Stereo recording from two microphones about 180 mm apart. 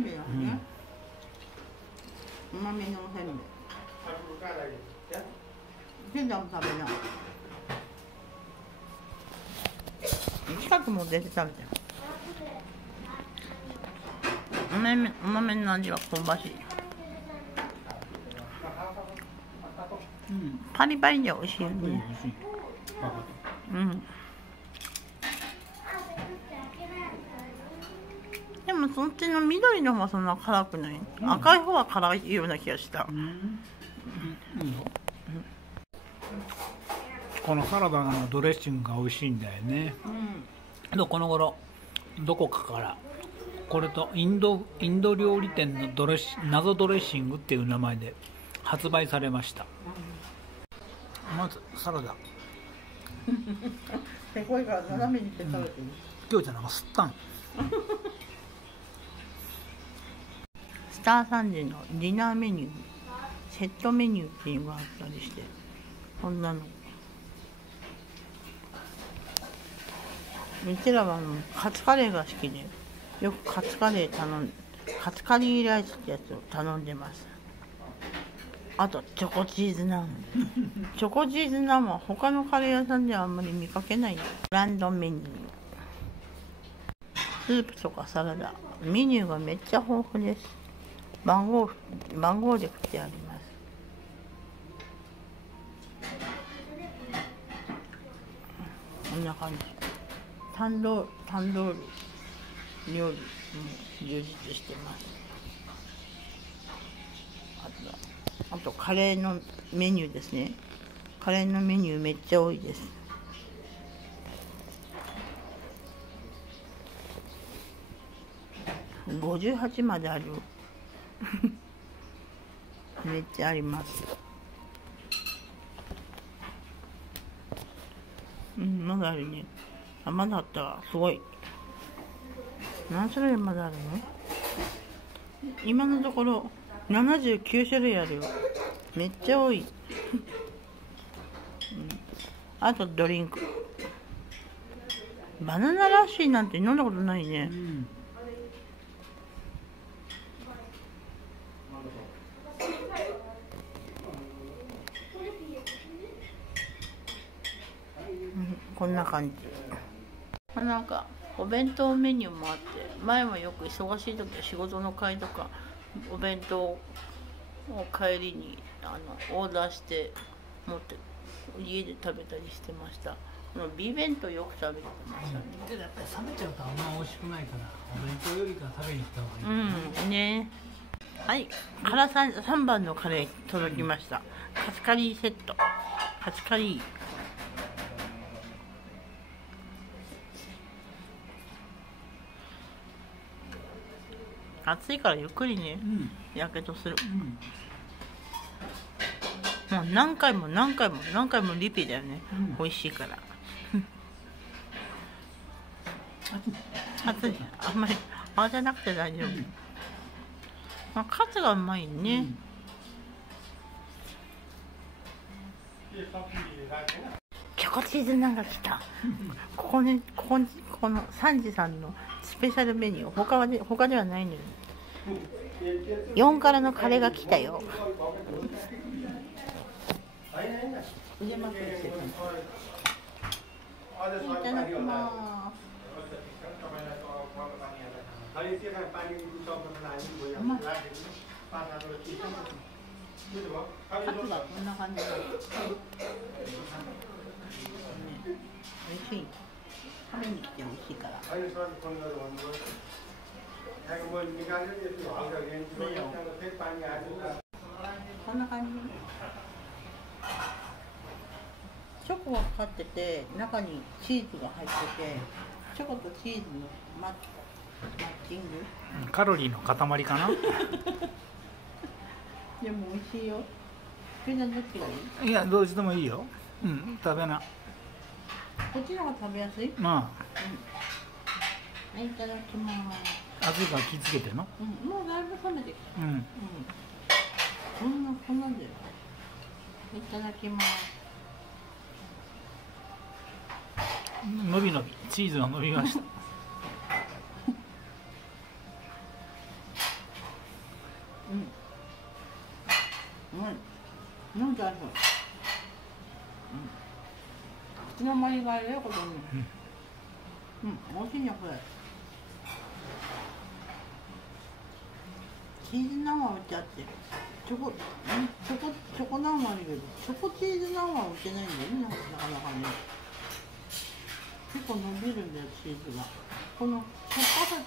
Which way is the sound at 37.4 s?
25° right (ahead or behind).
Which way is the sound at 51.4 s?
20° right (ahead or behind).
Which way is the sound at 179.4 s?
10° right (ahead or behind).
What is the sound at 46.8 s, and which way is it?
Speech, 25° right (ahead or behind).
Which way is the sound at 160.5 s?
20° right (ahead or behind).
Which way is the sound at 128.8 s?
15° right (ahead or behind).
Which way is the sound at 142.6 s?
15° right (ahead or behind).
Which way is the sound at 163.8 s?
20° right (ahead or behind).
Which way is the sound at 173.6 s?
20° right (ahead or behind).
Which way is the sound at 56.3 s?
20° right (ahead or behind).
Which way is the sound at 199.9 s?
5° right (ahead or behind).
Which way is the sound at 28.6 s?
5° left (ahead or behind).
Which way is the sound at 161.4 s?
20° right (ahead or behind).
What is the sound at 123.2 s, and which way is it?
Speech, 20° right (ahead or behind).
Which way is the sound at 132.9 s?
15° right (ahead or behind).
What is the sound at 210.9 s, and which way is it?
A woman's voice, centre (ahead or behind).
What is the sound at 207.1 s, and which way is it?
Speech, 5° right (ahead or behind).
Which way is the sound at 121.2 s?
15° right (ahead or behind).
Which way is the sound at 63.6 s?
10° right (ahead or behind).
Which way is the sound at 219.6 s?
20° right (ahead or behind).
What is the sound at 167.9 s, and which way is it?
Speech, 20° right (ahead or behind).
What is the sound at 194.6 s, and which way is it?
A woman's voice, 10° right (ahead or behind).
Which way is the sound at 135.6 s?
25° right (ahead or behind).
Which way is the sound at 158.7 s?
15° right (ahead or behind).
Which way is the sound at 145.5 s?
15° right (ahead or behind).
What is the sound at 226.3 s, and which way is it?
A woman's voice, 20° right (ahead or behind).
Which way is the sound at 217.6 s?
20° right (ahead or behind).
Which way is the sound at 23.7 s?
10° left (ahead or behind).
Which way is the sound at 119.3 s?
10° right (ahead or behind).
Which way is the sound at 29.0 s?
10° left (ahead or behind).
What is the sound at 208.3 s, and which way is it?
Speech, 5° right (ahead or behind).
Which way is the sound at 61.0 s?
5° right (ahead or behind).